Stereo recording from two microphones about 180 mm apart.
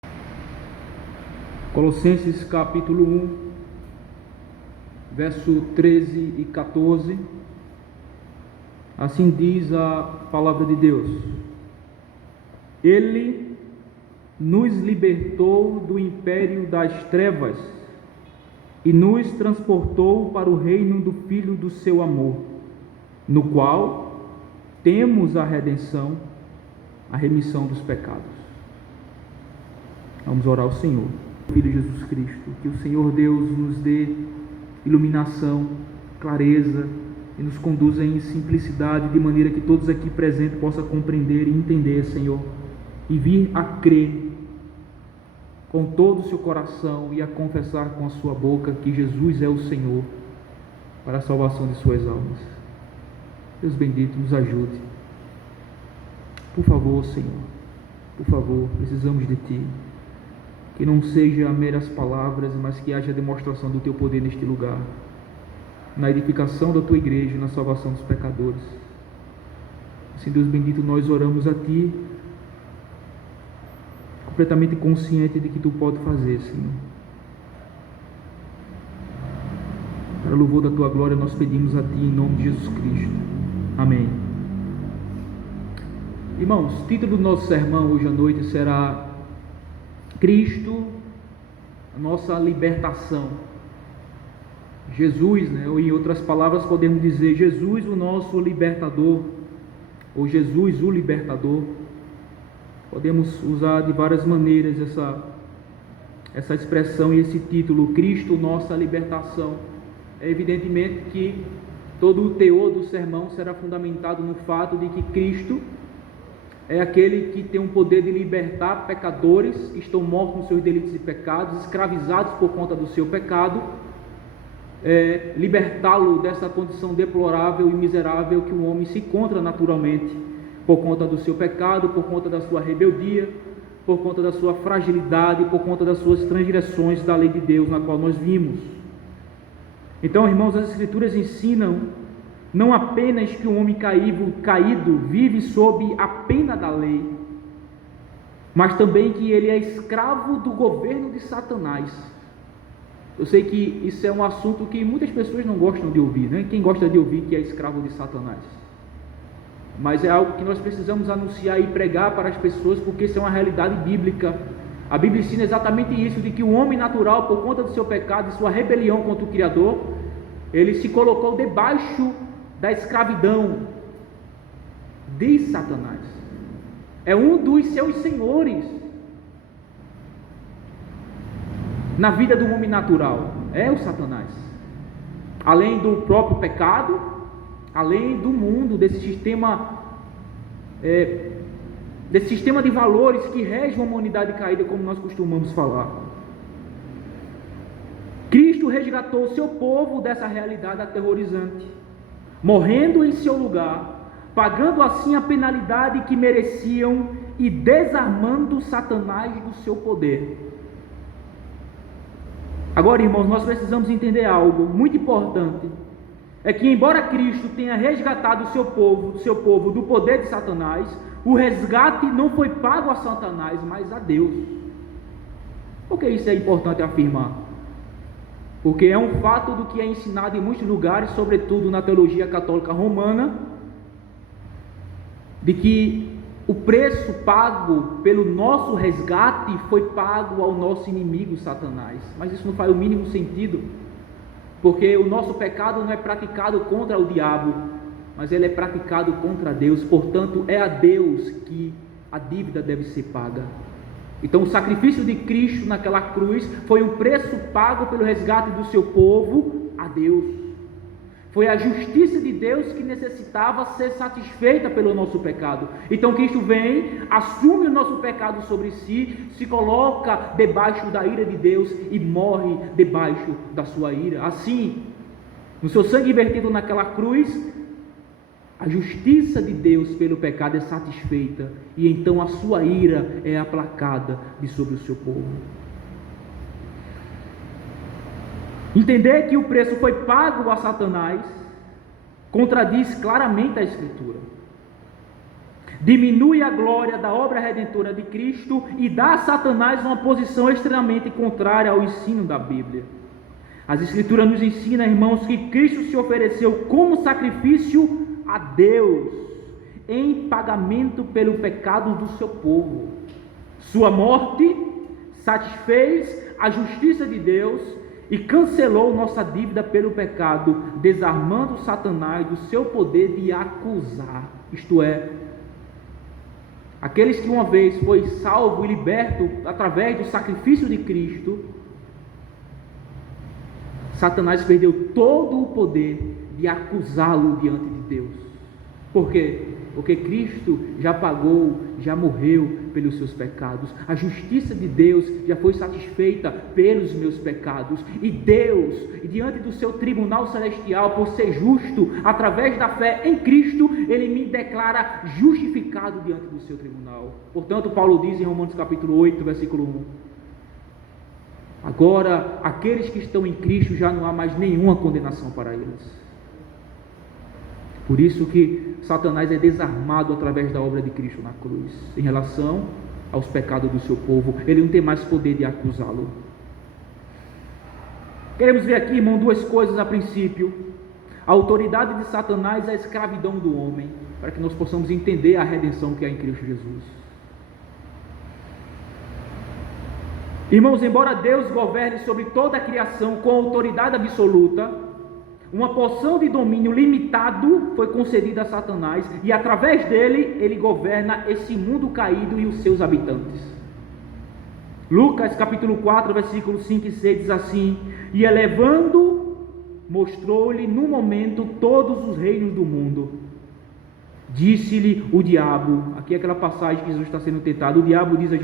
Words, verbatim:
Colossenses capítulo um, verso treze e quatorze, assim diz a palavra de Deus: Ele nos libertou do império das trevas e nos transportou para o reino do Filho do seu amor, no qual temos a redenção, a remissão dos pecados. Vamos orar ao Senhor. Filho Jesus Cristo, que o Senhor Deus nos dê iluminação, clareza e nos conduza em simplicidade, de maneira que todos aqui presentes possam compreender e entender, Senhor, e vir a crer com todo o seu coração e a confessar com a sua boca que Jesus é o Senhor, para a salvação de suas almas. Deus bendito, nos ajude. Por favor, Senhor, por favor, precisamos de Ti. Que não seja meras palavras, mas que haja demonstração do Teu poder neste lugar, na edificação da Tua igreja, na salvação dos pecadores. Assim, Deus bendito, nós oramos a Ti, completamente consciente de que Tu pode fazer, Senhor. Para louvor da Tua glória, nós pedimos a Ti, em nome de Jesus Cristo. Amém. Irmãos, o título do nosso sermão hoje à noite será Cristo, a nossa libertação. Jesus, né? Ou em outras palavras podemos dizer Jesus, o nosso libertador, ou Jesus, o libertador. Podemos usar de várias maneiras essa, essa expressão e esse título, Cristo, nossa libertação. É evidentemente que todo o teor do sermão será fundamentado no fato de que Cristo é aquele que tem o poder de libertar pecadores que estão mortos nos seus delitos e pecados, escravizados por conta do seu pecado, é, libertá-lo dessa condição deplorável e miserável que o homem se encontra naturalmente, por conta do seu pecado, por conta da sua rebeldia, por conta da sua fragilidade, por conta das suas transgressões da lei de Deus, na qual nós vimos. Então, irmãos, as Escrituras ensinam não apenas que o homem caído, caído vive sob a pena da lei, mas também que ele é escravo do governo de Satanás. Eu sei que isso é um assunto que muitas pessoas não gostam de ouvir, né? Quem gosta de ouvir que é escravo de Satanás? Mas é algo que nós precisamos anunciar e pregar para as pessoas, porque isso é uma realidade bíblica. A Bíblia ensina exatamente isso, de que o homem natural, por conta do seu pecado e sua rebelião contra o Criador, ele se colocou debaixo da escravidão de Satanás. É um dos seus senhores na vida do homem natural, é o Satanás. Além do próprio pecado, além do mundo, desse sistema é, desse sistema de valores que rege a humanidade caída, como nós costumamos falar. Cristo resgatou o seu povo dessa realidade aterrorizante, morrendo em seu lugar, pagando assim a penalidade que mereciam e desarmando Satanás do seu poder. Agora, irmãos, nós precisamos entender algo muito importante. é que, embora Cristo tenha resgatado o seu povo, o seu povo do poder de Satanás, o resgate não foi pago a Satanás, mas a Deus. Por que isso é importante afirmar? Porque é um fato do que é ensinado em muitos lugares, sobretudo na teologia católica romana, de que o preço pago pelo nosso resgate foi pago ao nosso inimigo Satanás. Mas isso não faz o mínimo sentido, porque o nosso pecado não é praticado contra o diabo, mas ele é praticado contra Deus. Portanto, é a Deus que a dívida deve ser paga. Então, o sacrifício de Cristo naquela cruz foi um preço pago pelo resgate do seu povo a Deus. Foi a justiça de Deus que necessitava ser satisfeita pelo nosso pecado. Então Cristo vem, assume o nosso pecado sobre si, se coloca debaixo da ira de Deus e morre debaixo da sua ira. Assim, no seu sangue vertido naquela cruz, a justiça de Deus pelo pecado é satisfeita, e então a sua ira é aplacada de sobre o seu povo. Entender que o preço foi pago a Satanás contradiz claramente a Escritura. Diminui a glória da obra redentora de Cristo e dá a Satanás uma posição extremamente contrária ao ensino da Bíblia. As Escrituras nos ensinam, irmãos, que Cristo se ofereceu como sacrifício a Deus em pagamento pelo pecado do seu povo. Sua morte satisfez a justiça de Deus e cancelou nossa dívida pelo pecado, desarmando Satanás do seu poder de acusar. Isto é, aqueles que uma vez foi salvo e liberto através do sacrifício de Cristo, Satanás perdeu todo o poder de acusá-lo diante de Deus. Por quê? Porque Cristo já pagou, já morreu pelos seus pecados. A justiça de Deus já foi satisfeita pelos meus pecados. E Deus, diante do seu tribunal celestial, por ser justo, através da fé em Cristo, Ele me declara justificado diante do seu tribunal. Portanto, Paulo diz em Romanos capítulo oito, versículo um: agora, aqueles que estão em Cristo, já não há mais nenhuma condenação para eles. Por isso que Satanás é desarmado através da obra de Cristo na cruz, em relação aos pecados do seu povo. Ele não tem mais poder de acusá-lo. Queremos ver aqui, irmão, duas coisas a princípio: a autoridade de Satanás e a escravidão do homem, para que nós possamos entender a redenção que há em Cristo Jesus. Irmãos, embora Deus governe sobre toda a criação com autoridade absoluta, uma porção de domínio limitado foi concedida a Satanás, e através dele, ele governa esse mundo caído e os seus habitantes. Lucas capítulo quatro, versículos cinco e seis diz assim: e elevando, mostrou-lhe no momento todos os reinos do mundo. Disse-lhe o diabo, aqui é aquela passagem que Jesus está sendo tentado, o diabo diz a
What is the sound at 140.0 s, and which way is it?
A man's voice, 55° right (ahead or behind).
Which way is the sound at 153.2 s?
60° right (ahead or behind).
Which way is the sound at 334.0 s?
55° right (ahead or behind).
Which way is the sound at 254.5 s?
60° right (ahead or behind).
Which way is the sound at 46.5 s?
55° right (ahead or behind).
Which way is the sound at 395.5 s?
55° right (ahead or behind).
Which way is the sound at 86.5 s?
60° right (ahead or behind).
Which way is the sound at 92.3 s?
60° right (ahead or behind).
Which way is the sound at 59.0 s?
60° right (ahead or behind).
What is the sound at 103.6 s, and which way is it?
A man's voice, 55° right (ahead or behind).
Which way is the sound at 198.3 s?
55° right (ahead or behind).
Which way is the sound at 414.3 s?
60° right (ahead or behind).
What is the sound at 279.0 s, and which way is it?
A man's voice, 55° right (ahead or behind).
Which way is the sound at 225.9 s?
55° right (ahead or behind).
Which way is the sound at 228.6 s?
60° right (ahead or behind).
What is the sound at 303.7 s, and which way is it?
A man's voice, 55° right (ahead or behind).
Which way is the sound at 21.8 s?
55° right (ahead or behind).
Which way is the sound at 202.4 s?
60° right (ahead or behind).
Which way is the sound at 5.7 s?
55° right (ahead or behind).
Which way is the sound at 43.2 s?
30° right (ahead or behind).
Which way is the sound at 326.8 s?
55° right (ahead or behind).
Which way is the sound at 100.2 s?
60° right (ahead or behind).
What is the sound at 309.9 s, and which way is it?
A man's voice, 55° right (ahead or behind).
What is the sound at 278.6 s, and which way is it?
A man's voice, 55° right (ahead or behind).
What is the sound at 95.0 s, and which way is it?
A man's voice, 60° right (ahead or behind).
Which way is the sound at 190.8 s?
60° right (ahead or behind).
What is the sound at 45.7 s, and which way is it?
Speech, 60° right (ahead or behind).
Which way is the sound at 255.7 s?
55° right (ahead or behind).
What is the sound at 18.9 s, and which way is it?
A man's voice, 55° right (ahead or behind).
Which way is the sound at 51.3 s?
60° right (ahead or behind).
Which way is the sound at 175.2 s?
55° right (ahead or behind).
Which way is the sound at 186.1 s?
60° right (ahead or behind).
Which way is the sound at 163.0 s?
55° right (ahead or behind).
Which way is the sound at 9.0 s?
55° right (ahead or behind).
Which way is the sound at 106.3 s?
55° right (ahead or behind).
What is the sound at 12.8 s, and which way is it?
A man's voice, 55° right (ahead or behind).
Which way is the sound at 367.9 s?
60° right (ahead or behind).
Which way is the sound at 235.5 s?
60° right (ahead or behind).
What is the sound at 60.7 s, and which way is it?
A man's voice, 55° right (ahead or behind).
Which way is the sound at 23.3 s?
60° right (ahead or behind).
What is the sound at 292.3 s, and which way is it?
A man's voice, 60° right (ahead or behind).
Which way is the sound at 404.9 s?
55° right (ahead or behind).